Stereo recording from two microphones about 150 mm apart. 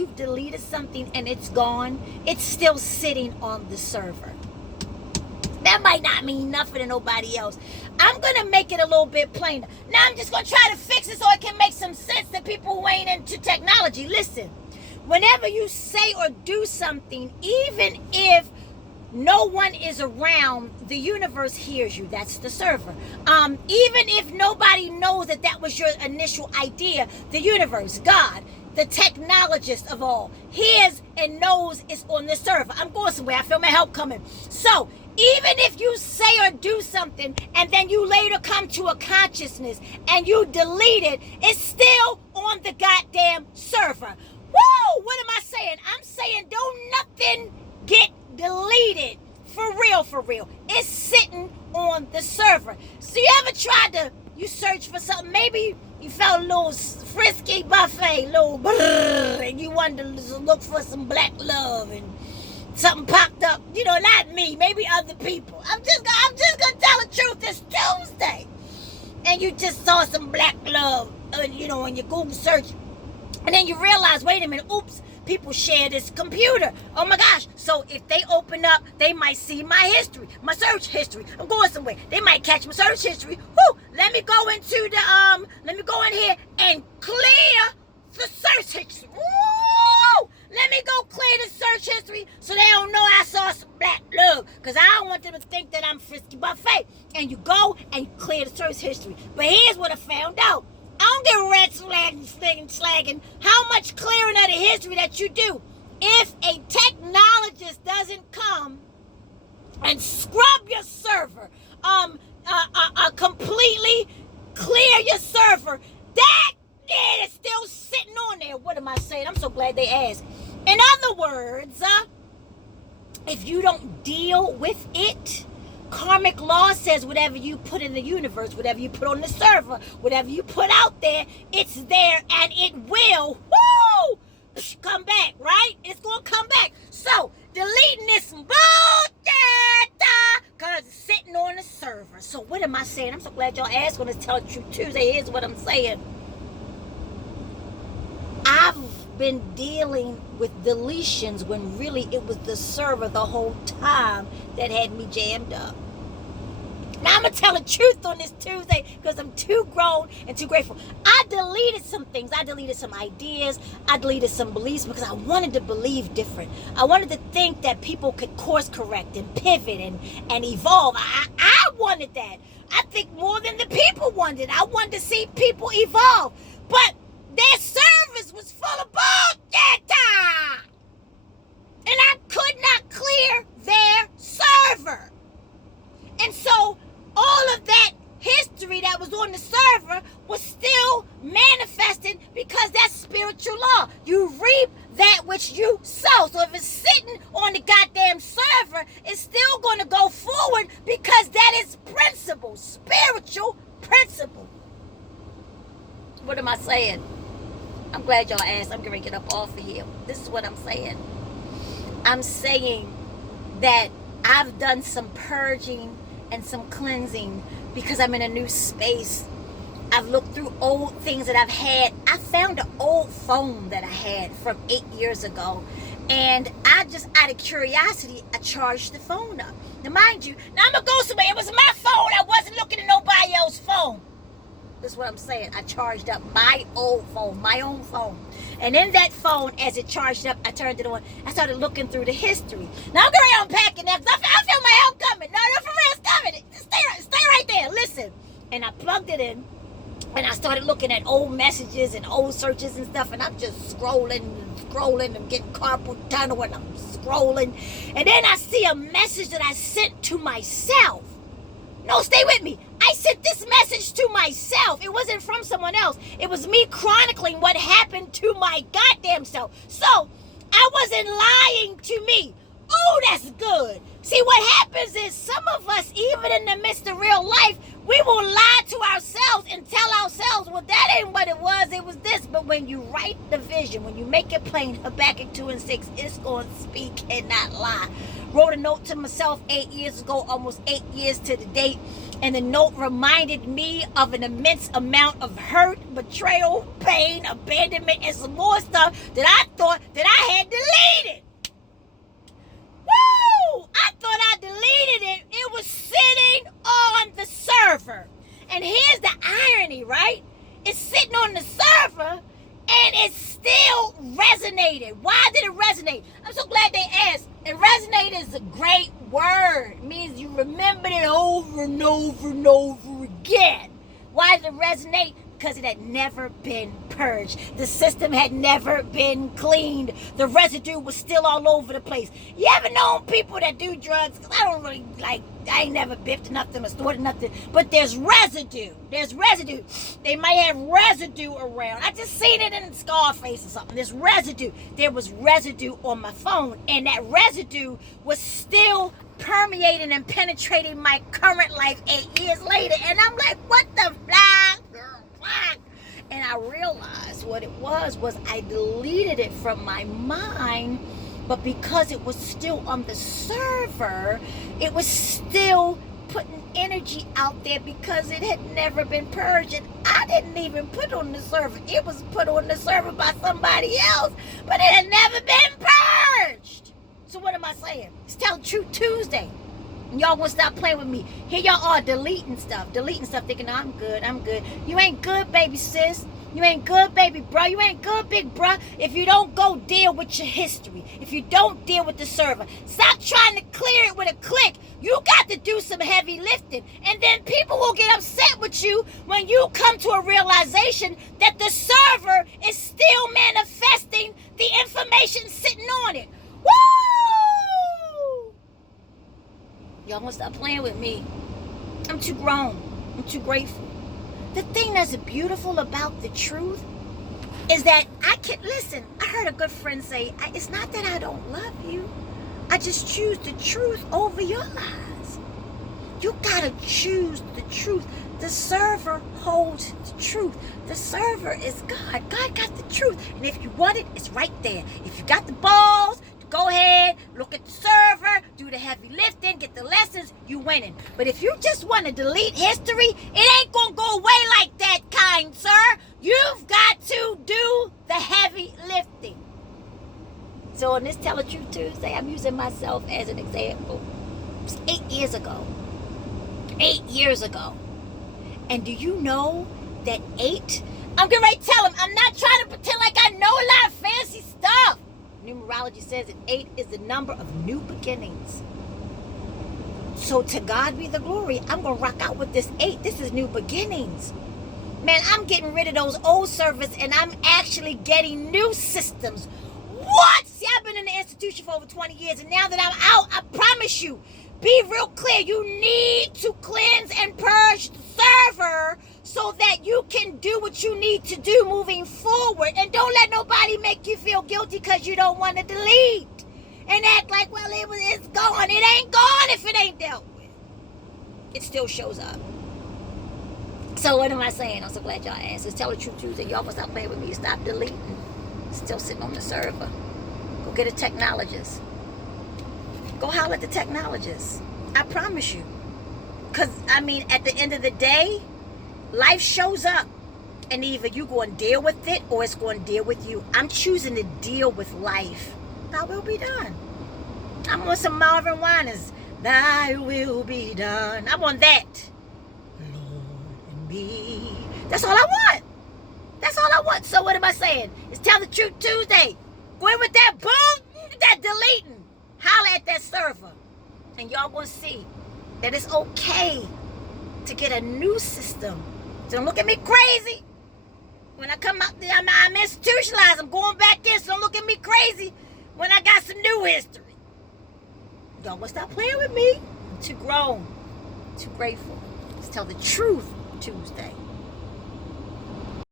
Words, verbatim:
you've deleted something and it's gone, it's still sitting on the server. That might not mean nothing to nobody else. I'm going to make it a little bit plainer. Now I'm just going to try to fix it so it can make some sense to people who ain't into technology. Listen, whenever you say or do something, even if no one is around, the universe hears you. That's the server. Um, even if nobody knows that that was your initial idea, the universe, God, the technologist of all, hears and knows it's on the server. I'm going somewhere. I feel my help coming. So even if you say or do something and then you later come to a consciousness and you delete it, it's still on the goddamn server. Woo! What am I saying? I'm saying don't nothing get deleted. For real, for real. It's sitting on the server. So you ever tried to, you search for something, maybe you felt a little frisky buffet, little brrr, and you wanted to look for some black love and something popped up. You know, not me, maybe other people. I'm just, I'm just gonna tell the truth. It's Tuesday. And you just saw some black love, uh, you know, on your Google search. And then you realize, wait a minute, oops, people share this computer. Oh my gosh. So if they open up, they might see my history, my search history. I'm going somewhere. They might catch my search history. Whoo, let me go into the, um, let me go in here and clear the search history. Woo! Let me go clear the search history so they don't know I saw some black love. Because I don't want them to think that I'm Frisky Buffet. And you go and you clear the search history. But here's what I found out. I don't give red slagging, slagging, slagging how much clearing of the history that you do. If a technologist doesn't come and scrub your server, um, uh, uh, uh, completely clear your server, that yeah, is still sitting on there. What am I saying? I'm so glad they asked. In other words, uh, if you don't deal with it, karmic law says whatever you put in the universe, whatever you put on the server, whatever you put out there, it's there and it will, woo, come back, right? It's going to come back. So, deleting this bullshit, because it's sitting on the server. So, what am I saying? I'm so glad y'all asked when it's Tell the Truth Tuesday. Here's what I'm saying. I've been dealing with deletions when really it was the server the whole time that had me jammed up. Now, I'm going to tell the truth on this Tuesday because I'm too grown and too grateful. I deleted some things. I deleted some ideas. I deleted some beliefs because I wanted to believe different. I wanted to think that people could course correct and pivot and, and evolve. I, I wanted that. I think more than the people wanted. I wanted to see people evolve. But their service was full of bullshit. And I could not clear their server. And so all of that history that was on the server was still manifested because that's spiritual law. You reap that which you sow. So if it's sitting on the goddamn server, it's still going to go forward because that is principle, spiritual principle. What am I saying? I'm glad y'all asked. I'm going to get up off of here. This is what I'm saying. I'm saying that I've done some purging and some cleansing because I'm in a new space. I've looked through old things that I've had. I found an old phone that I had from eight years ago. And I just, out of curiosity, I charged the phone up. Now, mind you, now I'm going to go somewhere. It was my phone. I wasn't looking at nobody else's phone. That's what I'm saying. I charged up my old phone, my own phone. And in that phone, as it charged up, I turned it on. I started looking through the history. Now, I'm going to unpacking that because I feel my help coming. No, no, for real, it's coming. Stay, stay right there. Listen. And I plugged it in. And I started looking at old messages and old searches and stuff. And I'm just scrolling and scrolling and getting carpal tunnel. And I'm scrolling. And then I see a message that I sent to myself. No, stay with me. I sent this message to myself. It wasn't from someone else. It was me chronicling what happened to my goddamn self. So, I wasn't lying to me. Oh, that's good. See, what happens is some of us, even in the midst of real life, we will lie to ourselves and tell ourselves, well, that ain't what it was. It was this. But when you write the vision, when you make it plain, Habakkuk two and six, it's going to speak and not lie. Wrote a note to myself eight years ago, almost eight years to the date. And the note reminded me of an immense amount of hurt, betrayal, pain, abandonment, and some more stuff that I thought that I had deleted. Woo! I thought I deleted it. It was sitting on the server. And here's the irony, right? It's sitting on the server and it still resonated. Why did it resonate? I'm so glad they asked. And resonate is a great word. It means you remembered it over and over and over again. Why did it resonate? Because it had never been purged. The system had never been cleaned. The residue was still all over the place. You ever known people that do drugs? I don't really like, I ain't never biffed nothing or snorted nothing. But there's residue. There's residue. They might have residue around. I just seen it in Scarface or something. There's residue. There was residue on my phone. And that residue was still permeating and penetrating my current life eight years later. And I'm like, what the fuck? And I realized what it was, was I deleted it from my mind, but because it was still on the server, it was still putting energy out there because it had never been purged. And I didn't even put it on the server. It was put on the server by somebody else, but it had never been purged. So what am I saying? It's Tell the Truth Tuesday. Y'all want to stop playing with me. Here y'all are deleting stuff. Deleting stuff thinking, no, I'm good, I'm good. You ain't good, baby sis. You ain't good, baby bro. You ain't good, big bro. If you don't go deal with your history. If you don't deal with the server. Stop trying to clear it with a click. You got to do some heavy lifting. And then people will get upset with you when you come to a realization that the server is still manifesting the information sitting on it. Woo! Y'all want to stop playing with me. I'm too grown. I'm too grateful. The thing that's beautiful about the truth is that I can, listen, I heard a good friend say, it's not that I don't love you. I just choose the truth over your lies. You got to choose the truth. The server holds the truth. The server is God. God got the truth. And if you want it, it's right there. If you got the balls, go ahead, look at the server, do the heavy lifting, get the lessons, you winning. But if you just want to delete history, it ain't going to go away like that, kind sir. You've got to do the heavy lifting. So on this Tell the Truth Tuesday, I'm using myself as an example. It was eight years ago. Eight years ago. And do you know that eight? I'm getting ready to tell him, I'm not trying to pretend like I know a lot of fancy stuff. Numerology says that eight is the number of new beginnings. So to God be the glory. I'm going to rock out with this eight. This is new beginnings. Man, I'm getting rid of those old servers and I'm actually getting new systems. What? See, I've been in the institution for over twenty years and now that I'm out, I promise you, be real clear. You need to cleanse and purge the server so that you can do what you need to do moving forward. And don't let nobody make you feel guilty because you don't want to delete. And act like, well, it was, it's gone. It ain't gone if it ain't dealt with. It still shows up. So what am I saying? I'm so glad y'all asked. It's Tell the Truth Tuesday. Y'all must stop playing with me. Stop deleting. Still sitting on the server. Go get a technologist. Go holler at the technologist. I promise you. Because, I mean, at the end of the day, life shows up. And either you're going to deal with it or it's going to deal with you. I'm choosing to deal with life. Thy will be done. I'm on some Marvin Winans. Thy will be done. I'm on that. Lord and me. That's all I want. That's all I want. So what am I saying? It's Tell the Truth Tuesday. Go in with that boom, that deleting. Holler at that server. And y'all going to see that it's okay to get a new system. So don't look at me crazy. When I come out there, I'm, I'm institutionalized. I'm going back in, so don't look at me crazy when I got some new history. Y'all want to stop playing with me? I'm too grown. Too grateful. Let's Tell the Truth Tuesday.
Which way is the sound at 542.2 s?
15° left (ahead or behind).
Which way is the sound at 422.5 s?
20° left (ahead or behind).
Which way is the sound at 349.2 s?
15° left (ahead or behind).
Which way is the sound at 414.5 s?
10° left (ahead or behind).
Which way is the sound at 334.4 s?
10° left (ahead or behind).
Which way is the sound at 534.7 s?
15° left (ahead or behind).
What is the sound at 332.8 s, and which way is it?
A woman's voice, 10° left (ahead or behind).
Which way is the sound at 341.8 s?
5° left (ahead or behind).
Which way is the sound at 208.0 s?
20° left (ahead or behind).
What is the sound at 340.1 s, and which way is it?
A woman's voice, centre (ahead or behind).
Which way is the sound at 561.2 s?
20° left (ahead or behind).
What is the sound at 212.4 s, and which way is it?
A woman's voice, 15° left (ahead or behind).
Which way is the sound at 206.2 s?
15° left (ahead or behind).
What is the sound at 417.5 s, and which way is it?
A woman's voice, 25° left (ahead or behind).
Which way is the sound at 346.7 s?
10° left (ahead or behind).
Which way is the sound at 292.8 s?
5° left (ahead or behind).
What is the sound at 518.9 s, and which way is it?
Speech, 15° left (ahead or behind).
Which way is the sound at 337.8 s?
Centre (ahead or behind).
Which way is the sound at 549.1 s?
15° left (ahead or behind).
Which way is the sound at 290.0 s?
10° left (ahead or behind).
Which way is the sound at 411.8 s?
10° left (ahead or behind).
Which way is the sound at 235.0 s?
20° left (ahead or behind).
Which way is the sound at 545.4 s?
20° left (ahead or behind).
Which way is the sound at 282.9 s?
10° left (ahead or behind).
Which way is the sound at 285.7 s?
10° left (ahead or behind).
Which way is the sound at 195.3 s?
20° left (ahead or behind).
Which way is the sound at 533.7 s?
20° left (ahead or behind).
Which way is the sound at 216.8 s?
20° left (ahead or behind).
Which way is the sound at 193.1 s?
25° left (ahead or behind).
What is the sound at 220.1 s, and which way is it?
A woman's voice, 20° left (ahead or behind).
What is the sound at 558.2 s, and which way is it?
Speech, 20° left (ahead or behind).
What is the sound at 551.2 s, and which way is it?
Speech, 20° left (ahead or behind).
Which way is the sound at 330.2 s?
10° left (ahead or behind).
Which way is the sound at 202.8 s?
20° left (ahead or behind).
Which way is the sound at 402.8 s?
10° left (ahead or behind).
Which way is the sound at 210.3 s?
15° left (ahead or behind).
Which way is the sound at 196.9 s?
20° left (ahead or behind).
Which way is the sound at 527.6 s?
15° left (ahead or behind).